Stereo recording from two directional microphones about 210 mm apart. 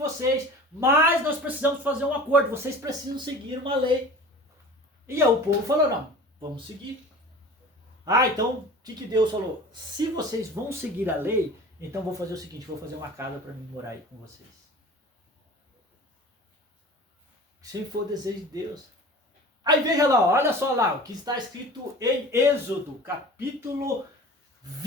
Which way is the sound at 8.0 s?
15° right (ahead or behind).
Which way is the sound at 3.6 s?
25° right (ahead or behind).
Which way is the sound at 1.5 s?
5° right (ahead or behind).